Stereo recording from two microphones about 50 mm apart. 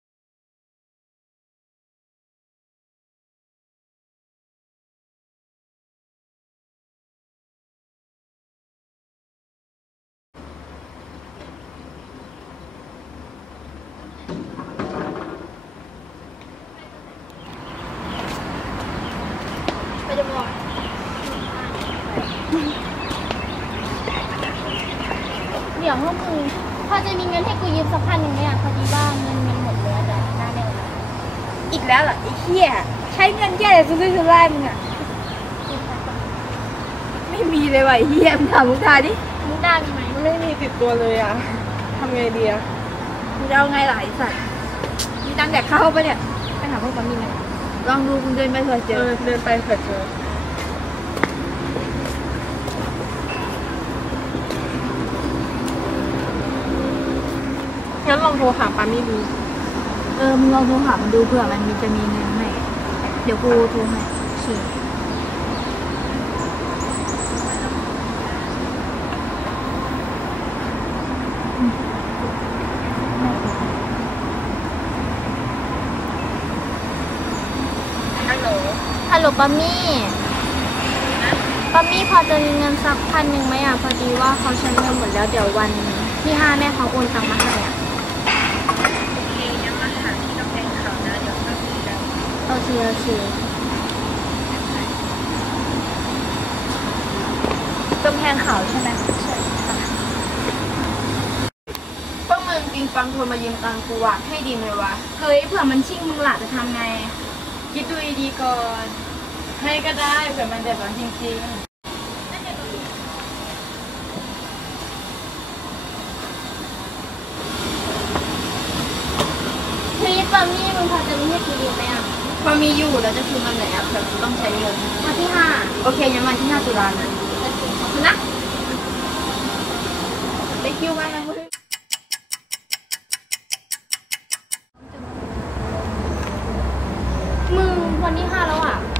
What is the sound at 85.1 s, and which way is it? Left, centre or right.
Speech, right.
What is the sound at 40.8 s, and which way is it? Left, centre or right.
A woman's voice, centre.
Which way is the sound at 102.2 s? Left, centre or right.
Centre.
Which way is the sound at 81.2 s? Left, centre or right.
Centre.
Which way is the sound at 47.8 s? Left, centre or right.
Centre.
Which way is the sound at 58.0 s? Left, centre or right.
Centre.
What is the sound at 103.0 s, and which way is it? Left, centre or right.
Speech, centre.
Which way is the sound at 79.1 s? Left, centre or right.
Centre.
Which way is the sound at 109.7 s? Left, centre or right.
Centre.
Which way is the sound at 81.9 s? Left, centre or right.
Centre.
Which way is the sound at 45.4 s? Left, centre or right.
Centre.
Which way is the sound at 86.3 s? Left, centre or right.
Centre.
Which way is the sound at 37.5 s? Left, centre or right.
Centre.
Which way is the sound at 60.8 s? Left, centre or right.
Centre.